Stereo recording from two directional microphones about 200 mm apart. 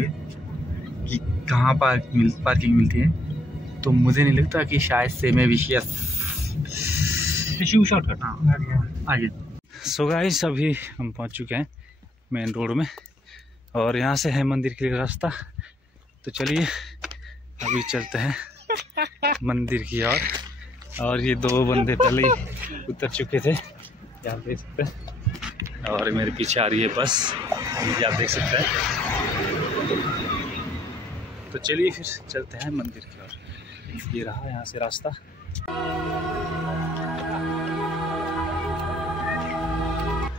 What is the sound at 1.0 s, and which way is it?
Speech, 5° left (ahead or behind).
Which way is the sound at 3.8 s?
15° right (ahead or behind).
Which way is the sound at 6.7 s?
15° right (ahead or behind).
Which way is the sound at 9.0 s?
10° right (ahead or behind).